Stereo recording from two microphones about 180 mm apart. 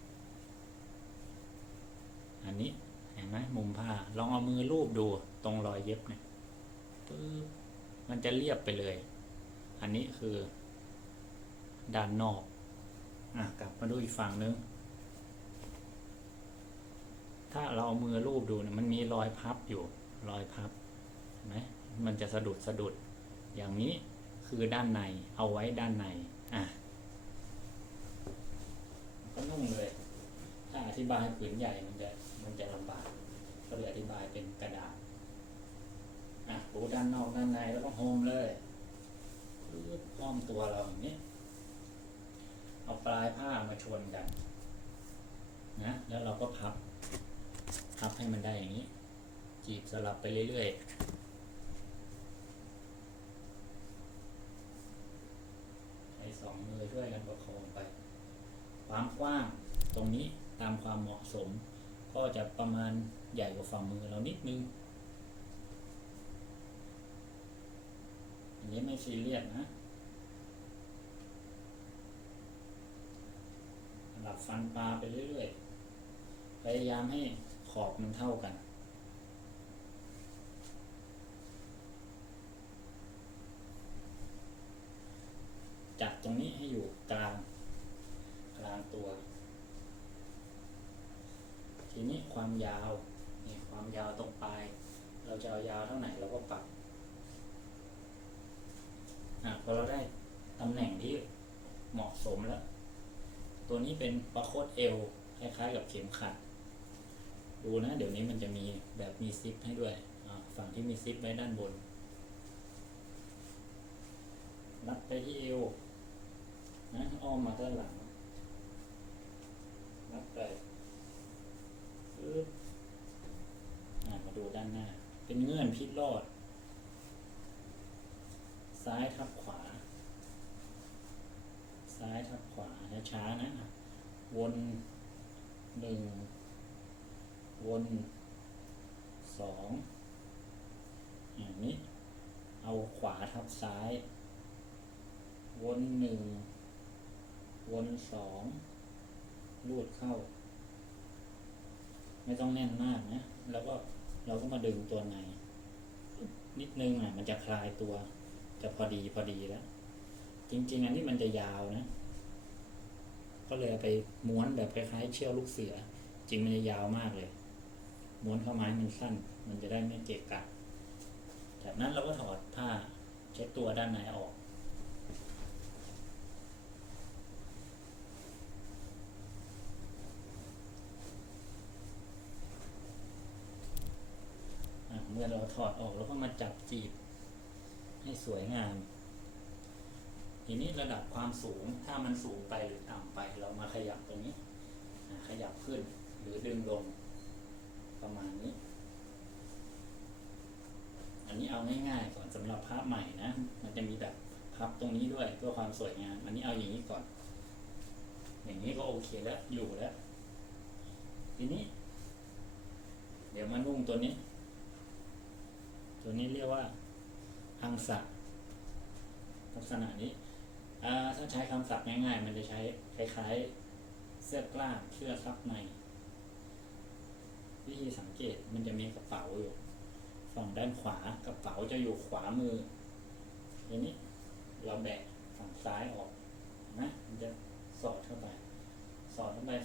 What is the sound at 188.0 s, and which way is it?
Speech, 25° right (ahead or behind).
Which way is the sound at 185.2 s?
30° right (ahead or behind).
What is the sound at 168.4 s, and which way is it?
Speech, 45° right (ahead or behind).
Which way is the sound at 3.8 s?
5° right (ahead or behind).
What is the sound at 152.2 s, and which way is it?
Speech, 30° right (ahead or behind).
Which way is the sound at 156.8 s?
40° right (ahead or behind).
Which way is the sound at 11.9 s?
5° right (ahead or behind).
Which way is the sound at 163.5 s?
45° right (ahead or behind).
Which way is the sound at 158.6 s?
40° right (ahead or behind).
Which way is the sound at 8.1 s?
5° right (ahead or behind).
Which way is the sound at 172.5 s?
30° right (ahead or behind).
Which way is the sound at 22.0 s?
5° right (ahead or behind).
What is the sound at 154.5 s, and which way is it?
Speech, 35° right (ahead or behind).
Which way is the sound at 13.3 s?
10° right (ahead or behind).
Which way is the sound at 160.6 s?
40° right (ahead or behind).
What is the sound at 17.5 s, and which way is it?
Speech, 5° right (ahead or behind).